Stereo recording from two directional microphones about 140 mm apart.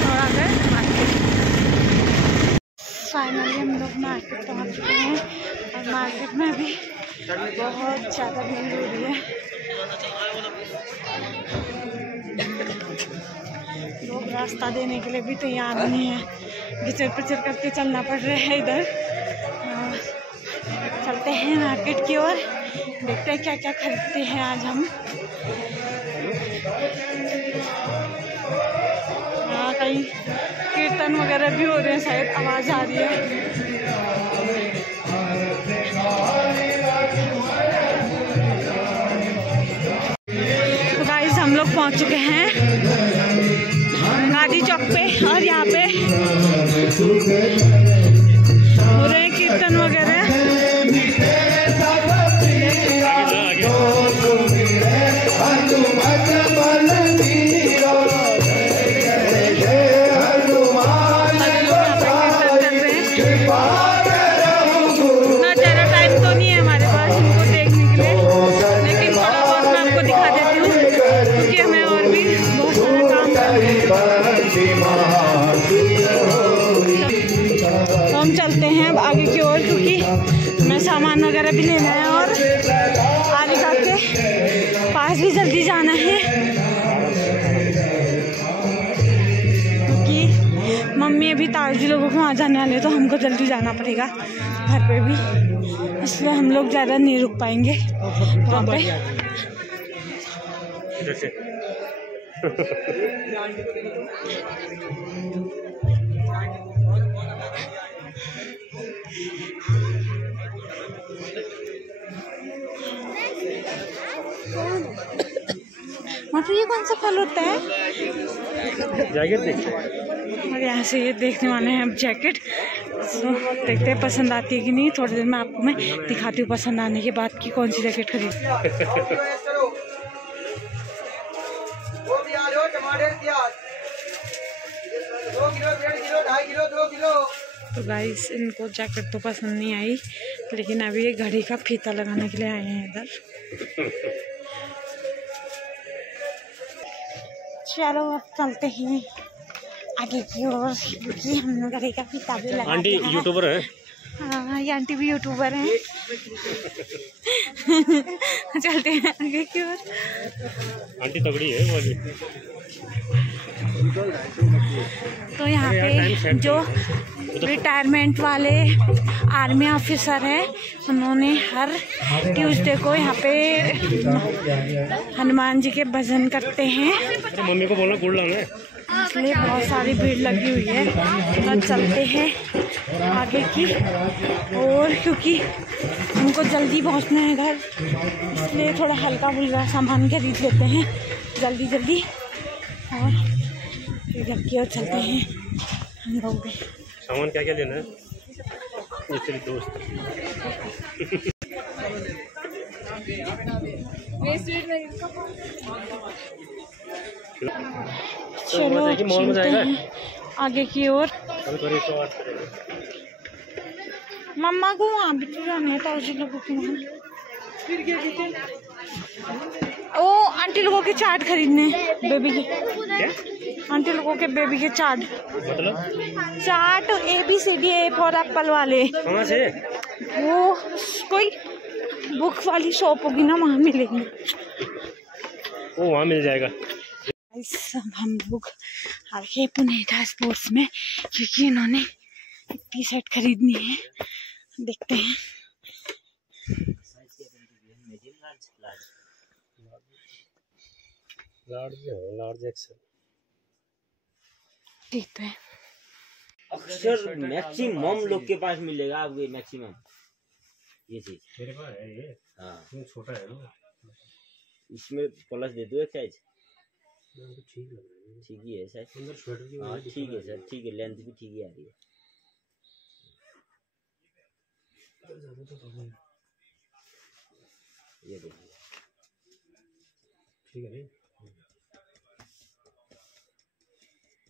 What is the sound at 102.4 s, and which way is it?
Snicker, 25° right (ahead or behind).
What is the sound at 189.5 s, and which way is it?
Speech, 30° left (ahead or behind).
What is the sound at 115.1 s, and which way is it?
Chuckle, 35° right (ahead or behind).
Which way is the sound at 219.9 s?
10° left (ahead or behind).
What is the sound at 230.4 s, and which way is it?
A woman's voice, 30° left (ahead or behind).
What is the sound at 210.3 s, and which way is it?
Speech, 20° left (ahead or behind).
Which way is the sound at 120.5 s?
15° left (ahead or behind).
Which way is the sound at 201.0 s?
90° left.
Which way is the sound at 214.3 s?
20° left (ahead or behind).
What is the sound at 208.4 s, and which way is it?
Speech, 50° left (ahead or behind).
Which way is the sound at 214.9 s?
40° left (ahead or behind).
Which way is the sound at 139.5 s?
Centre (ahead or behind).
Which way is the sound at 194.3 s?
35° left (ahead or behind).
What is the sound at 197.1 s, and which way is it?
A man's voice, 80° left.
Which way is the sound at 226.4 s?
10° left (ahead or behind).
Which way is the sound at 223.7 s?
15° left (ahead or behind).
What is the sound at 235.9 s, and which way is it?
Speech, 70° left (ahead or behind).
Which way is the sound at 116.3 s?
5° right (ahead or behind).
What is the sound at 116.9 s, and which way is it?
Speech, 15° left (ahead or behind).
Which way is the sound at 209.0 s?
35° left (ahead or behind).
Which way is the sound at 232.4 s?
45° left (ahead or behind).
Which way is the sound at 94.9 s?
20° left (ahead or behind).